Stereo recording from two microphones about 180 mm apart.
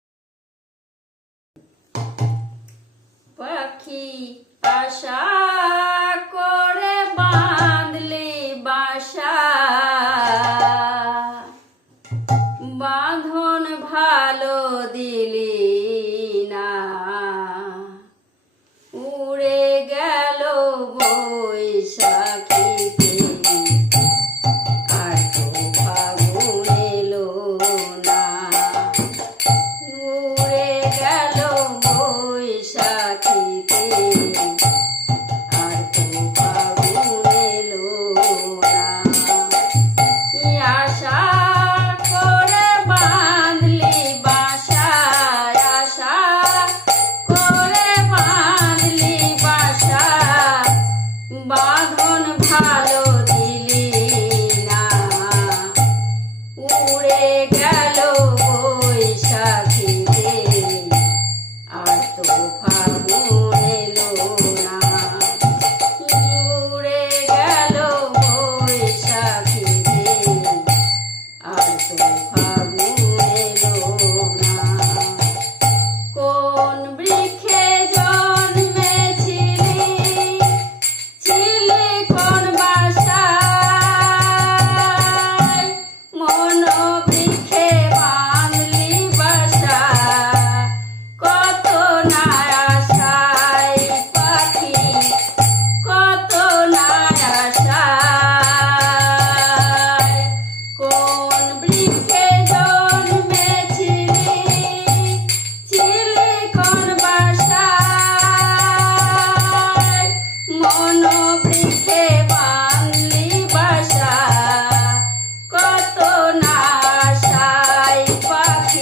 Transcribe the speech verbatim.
পাখি আশা করে বাঁধলে বাসা, বাঁধন ভালো দিলি না, উড়ে গেল বৈশাখীতে আর তো ফাগুন এলো না, উড়ে গেল বৈশাখীতে আর তো ফাগুন এলো না। আশা করে বাঁধলি বাসা, আশা করে বাঁধলি বাসা, বাঁধন ভালো দিলি না, উড়ে গেল বৈশাখীতে আর তো ফাগুন এলো না, উড়ে গেল বৈশাখীতে আর তো ফাগুন এলো না। কোন বৃক্ষে জন্মেছিলি, ছিলি কোন বাসায়, মন বৃক্ষে বাঁধলি বাসা, কত না আশায় পাখি, কত না আশায়। কোন বৃক্ষে জন্মেছিলি, ছিলি কোন বাসায়, মন বৃক্ষে বাঁধলি বাসা, কত না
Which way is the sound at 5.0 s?
10° right (ahead or behind).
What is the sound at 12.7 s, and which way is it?
Music, 10° right (ahead or behind).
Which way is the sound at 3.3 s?
10° right (ahead or behind).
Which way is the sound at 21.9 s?
60° left (ahead or behind).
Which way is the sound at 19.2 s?
5° right (ahead or behind).